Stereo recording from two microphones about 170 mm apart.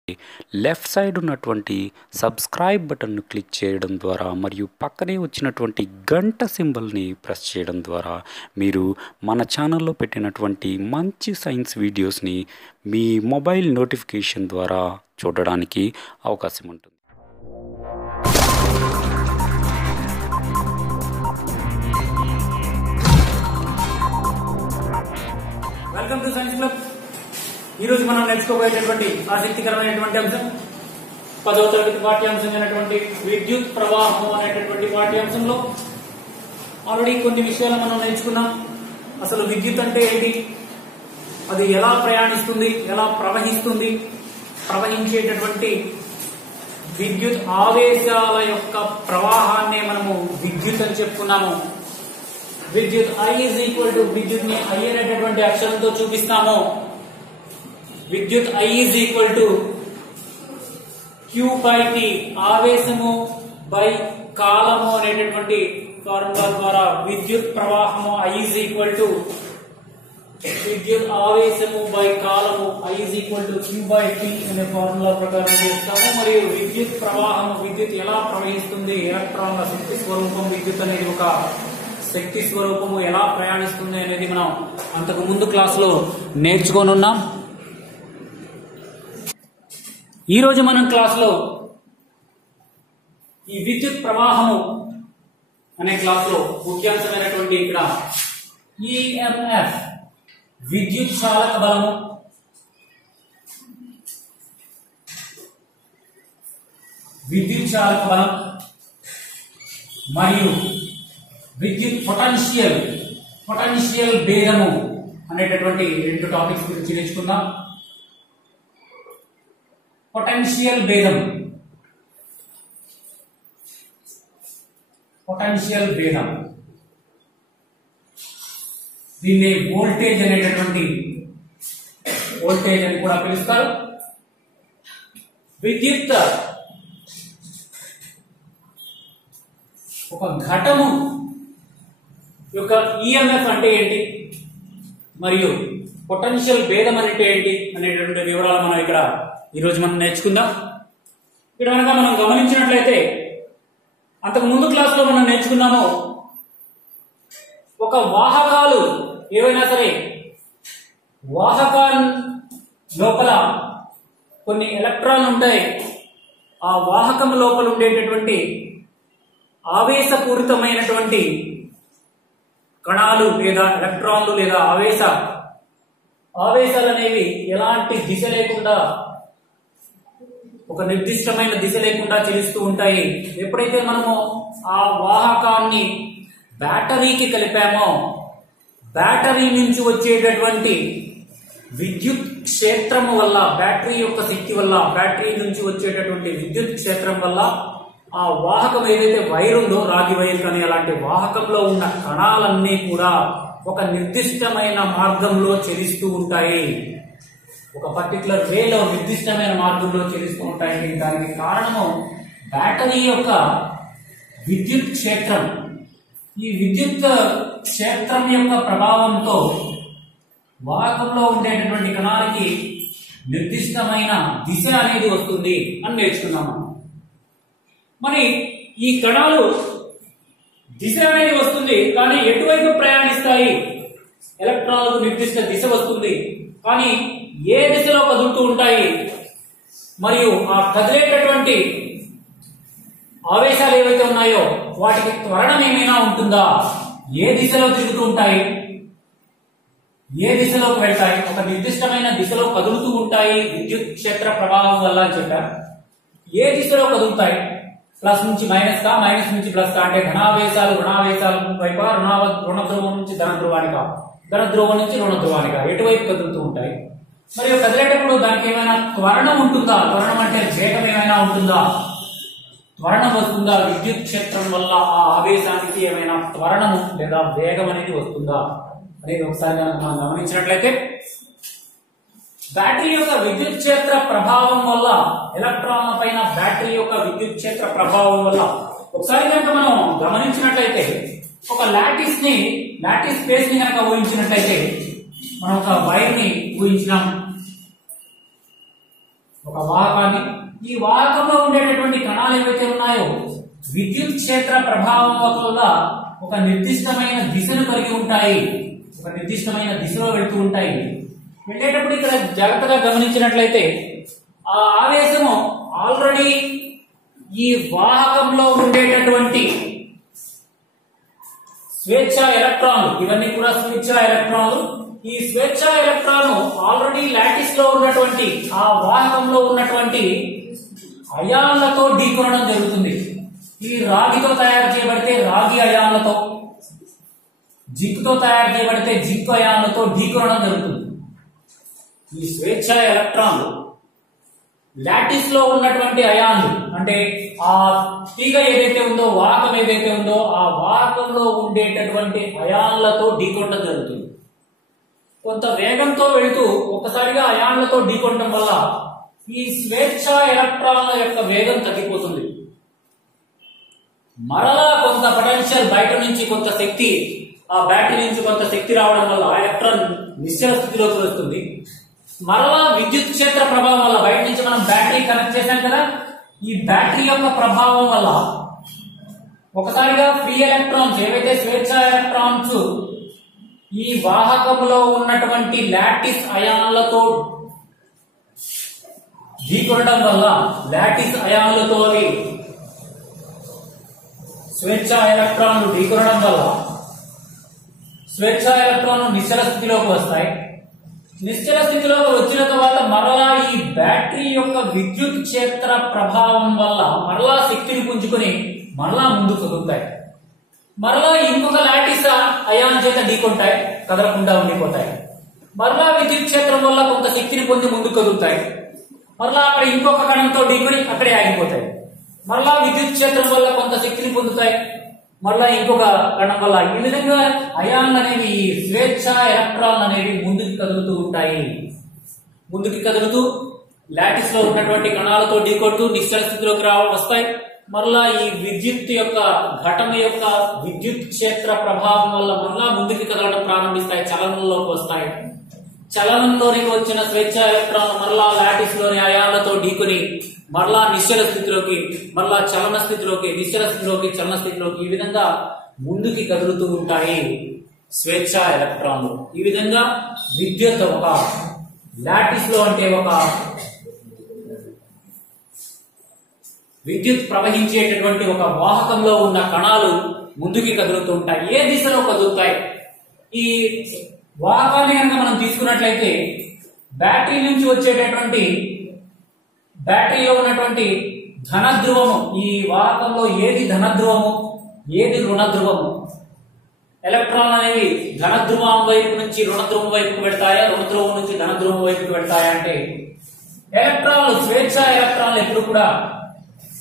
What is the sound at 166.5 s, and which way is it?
A man's voice, 15° left (ahead or behind).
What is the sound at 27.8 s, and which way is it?
A man's voice, 15° left (ahead or behind).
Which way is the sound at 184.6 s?
20° left (ahead or behind).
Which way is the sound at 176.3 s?
20° left (ahead or behind).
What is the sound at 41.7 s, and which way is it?
A man's voice, 15° left (ahead or behind).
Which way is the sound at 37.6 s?
15° left (ahead or behind).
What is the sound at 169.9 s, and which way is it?
A man's voice, 10° left (ahead or behind).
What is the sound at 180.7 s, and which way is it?
A man's voice, 15° left (ahead or behind).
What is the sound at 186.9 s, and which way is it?
Mantra, 20° left (ahead or behind).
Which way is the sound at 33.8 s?
35° left (ahead or behind).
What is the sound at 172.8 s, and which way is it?
A man's voice, 10° left (ahead or behind).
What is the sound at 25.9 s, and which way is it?
Music, 15° left (ahead or behind).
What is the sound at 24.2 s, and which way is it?
Music, centre (ahead or behind).